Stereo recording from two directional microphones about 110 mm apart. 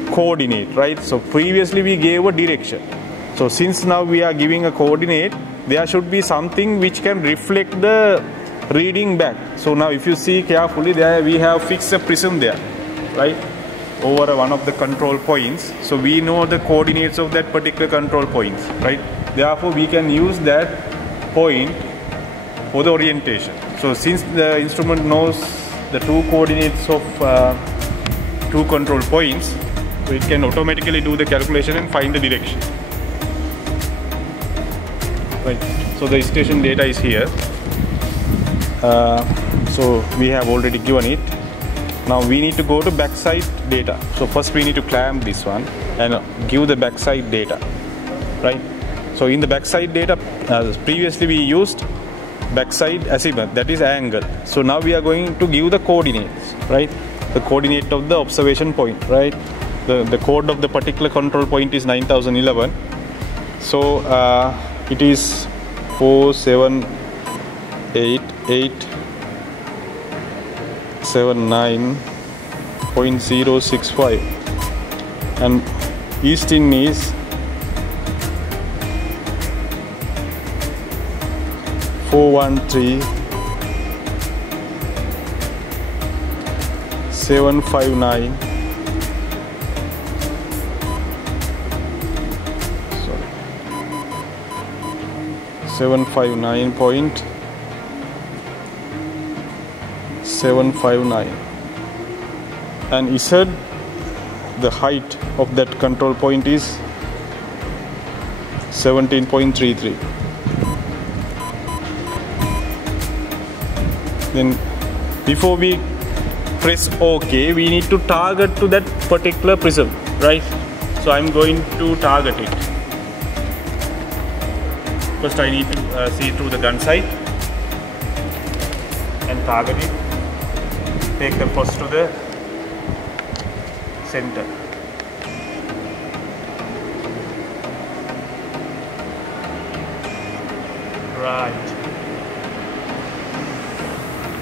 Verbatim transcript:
coordinate, right? So previously we gave a direction. So since now we are giving a coordinate, there should be something which can reflect the reading back. So now if you see carefully, there we have fixed a prism there, right, over one of the control points. So we know the coordinates of that particular control points, right? Therefore we can use that point for the orientation. So since the instrument knows the two coordinates of uh, two control points, so it can automatically do the calculation and find the direction. Right. So the station data is here. Uh, so we have already given it. Now we need to go to backside data. So first we need to clamp this one and give the backside data, right? So in the backside data, uh, previously we used backside azimuth, that is angle. So now we are going to give the coordinates, right? The coordinate of the observation point, right? The, the code of the particular control point is nine thousand eleven. So uh, it is four seven eight eight seven nine point zero six five, and easting is four one three seven five nine. seven five nine point seven five nine, and Z, the height of that control point is seventeen point three three. Then before we press OK, we need to target to that particular prism, right? So I'm going to target it. First I need to uh, see through the gun sight and target it. Take the first to the center. Right.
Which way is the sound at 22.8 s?
25° left (ahead or behind).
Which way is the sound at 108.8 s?
15° left (ahead or behind).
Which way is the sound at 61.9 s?
10° left (ahead or behind).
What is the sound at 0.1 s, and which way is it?
A man's voice, 20° left (ahead or behind).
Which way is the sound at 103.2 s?
15° left (ahead or behind).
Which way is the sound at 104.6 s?
25° left (ahead or behind).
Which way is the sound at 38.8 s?
20° left (ahead or behind).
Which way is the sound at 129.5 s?
5° left (ahead or behind).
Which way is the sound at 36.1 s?
5° left (ahead or behind).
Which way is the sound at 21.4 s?
25° left (ahead or behind).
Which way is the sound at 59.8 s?
15° left (ahead or behind).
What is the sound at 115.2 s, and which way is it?
Speech, 20° left (ahead or behind).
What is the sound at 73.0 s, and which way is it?
Speech, 25° left (ahead or behind).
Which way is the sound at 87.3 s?
20° left (ahead or behind).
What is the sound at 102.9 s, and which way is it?
Speech, 15° left (ahead or behind).